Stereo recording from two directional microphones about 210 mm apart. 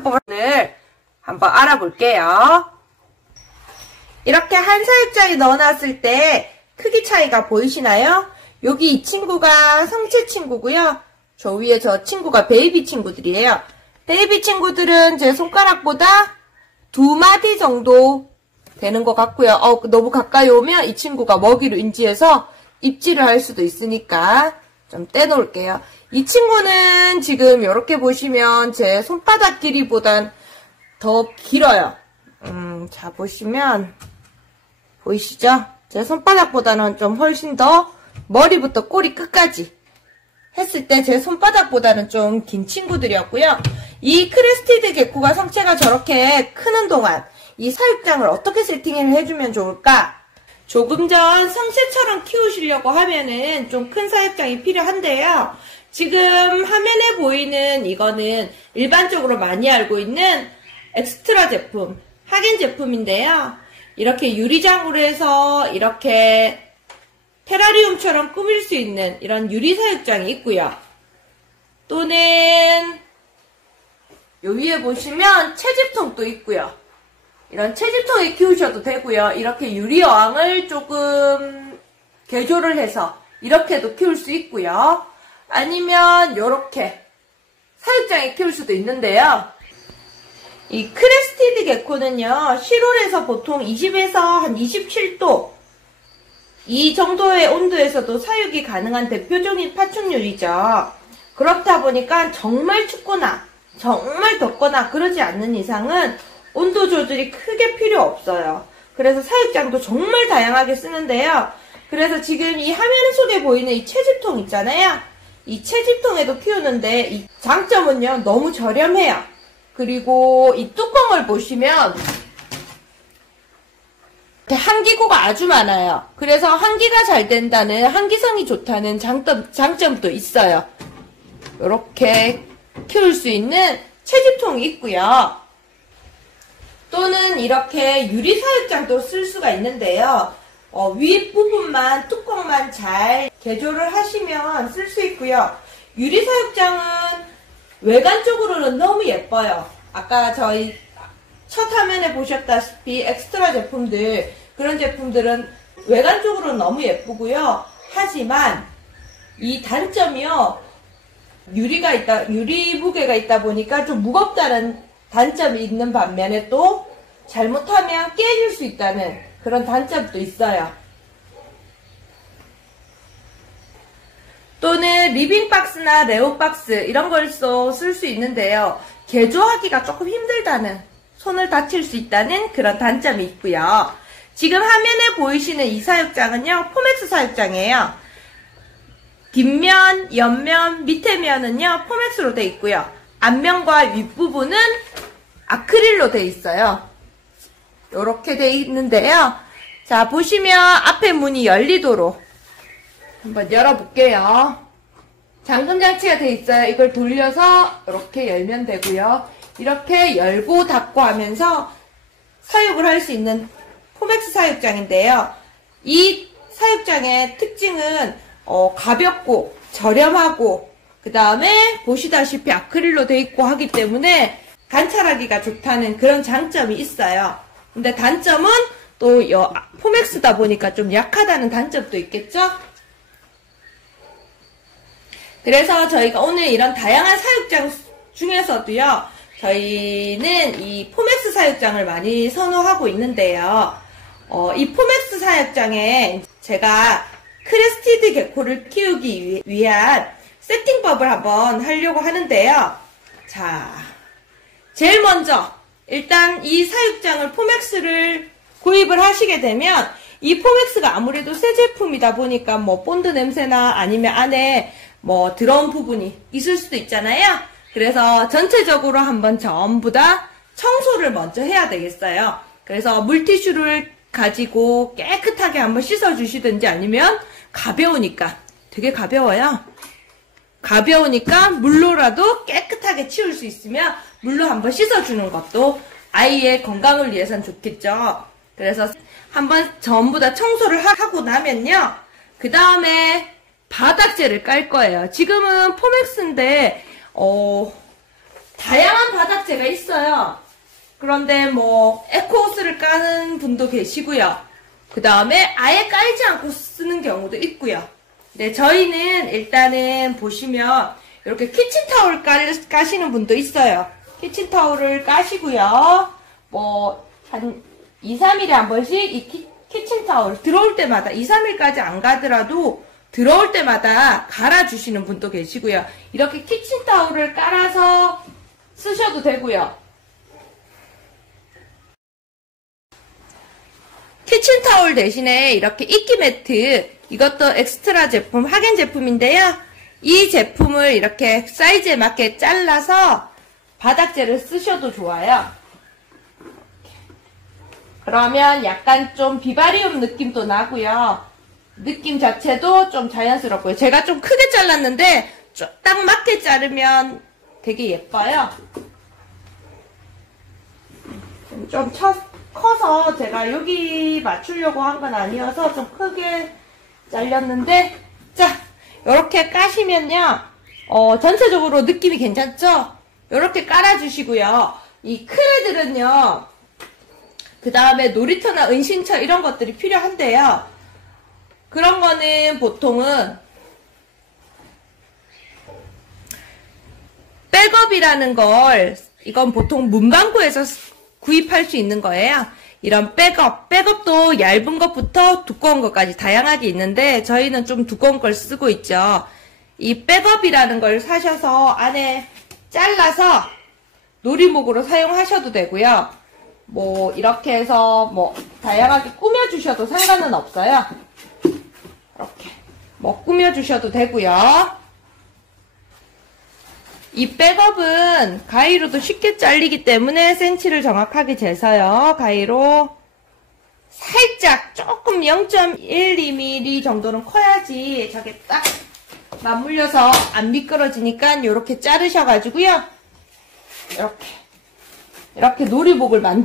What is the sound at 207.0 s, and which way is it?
Speech, 45° left (ahead or behind).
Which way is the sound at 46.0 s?
25° right (ahead or behind).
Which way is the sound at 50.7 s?
30° right (ahead or behind).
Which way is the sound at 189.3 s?
5° left (ahead or behind).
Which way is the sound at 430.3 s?
45° left (ahead or behind).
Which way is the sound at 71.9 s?
30° right (ahead or behind).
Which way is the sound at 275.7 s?
45° left (ahead or behind).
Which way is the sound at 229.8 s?
40° left (ahead or behind).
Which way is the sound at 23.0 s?
20° right (ahead or behind).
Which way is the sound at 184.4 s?
5° left (ahead or behind).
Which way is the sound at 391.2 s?
45° left (ahead or behind).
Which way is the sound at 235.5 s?
30° left (ahead or behind).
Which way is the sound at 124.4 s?
25° left (ahead or behind).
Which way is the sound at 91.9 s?
5° right (ahead or behind).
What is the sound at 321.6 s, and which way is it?
A woman's voice, 50° left (ahead or behind).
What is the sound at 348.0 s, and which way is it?
A woman's voice, 25° left (ahead or behind).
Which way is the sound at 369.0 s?
45° left (ahead or behind).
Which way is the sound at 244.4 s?
35° left (ahead or behind).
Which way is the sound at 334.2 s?
45° left (ahead or behind).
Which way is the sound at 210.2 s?
45° left (ahead or behind).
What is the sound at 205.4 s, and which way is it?
A man's voice, 45° left (ahead or behind).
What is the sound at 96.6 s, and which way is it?
A woman's voice, 5° right (ahead or behind).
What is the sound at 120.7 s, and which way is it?
Speech, 10° left (ahead or behind).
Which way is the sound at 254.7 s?
35° left (ahead or behind).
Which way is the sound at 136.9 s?
20° left (ahead or behind).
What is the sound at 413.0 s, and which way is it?
Speech, 45° left (ahead or behind).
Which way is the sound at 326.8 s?
35° left (ahead or behind).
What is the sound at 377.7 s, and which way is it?
A woman's voice, 50° left (ahead or behind).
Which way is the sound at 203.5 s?
50° left (ahead or behind).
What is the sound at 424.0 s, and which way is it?
Speech, 45° left (ahead or behind).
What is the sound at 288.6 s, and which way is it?
A woman's voice, 45° left (ahead or behind).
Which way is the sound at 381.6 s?
50° left (ahead or behind).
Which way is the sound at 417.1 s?
50° left (ahead or behind).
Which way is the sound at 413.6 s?
40° left (ahead or behind).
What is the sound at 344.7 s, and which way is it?
Speech, 30° left (ahead or behind).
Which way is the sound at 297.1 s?
40° left (ahead or behind).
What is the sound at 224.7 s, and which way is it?
A woman's voice, 35° left (ahead or behind).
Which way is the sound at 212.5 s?
25° left (ahead or behind).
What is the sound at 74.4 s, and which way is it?
Speech, 15° right (ahead or behind).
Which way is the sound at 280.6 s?
45° left (ahead or behind).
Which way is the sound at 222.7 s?
45° left (ahead or behind).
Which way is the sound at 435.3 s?
25° left (ahead or behind).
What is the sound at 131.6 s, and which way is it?
A woman's voice, 35° left (ahead or behind).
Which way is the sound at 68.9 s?
30° right (ahead or behind).